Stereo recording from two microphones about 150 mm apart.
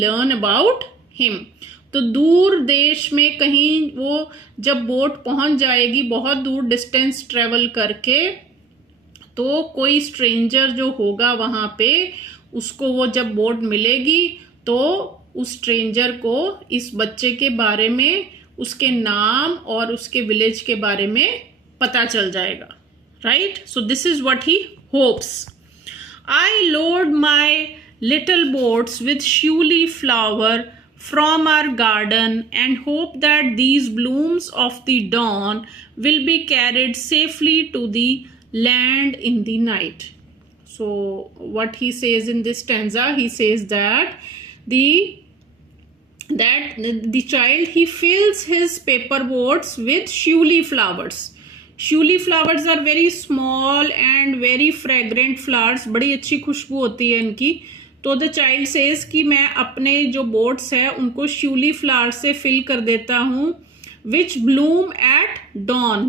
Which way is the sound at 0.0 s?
15° right (ahead or behind).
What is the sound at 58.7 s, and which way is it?
A woman's voice, 25° right (ahead or behind).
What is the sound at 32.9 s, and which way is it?
Speech, 10° right (ahead or behind).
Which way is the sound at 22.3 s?
10° right (ahead or behind).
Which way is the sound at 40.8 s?
20° right (ahead or behind).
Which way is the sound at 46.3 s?
30° right (ahead or behind).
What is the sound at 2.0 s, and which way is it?
A woman's voice, 15° right (ahead or behind).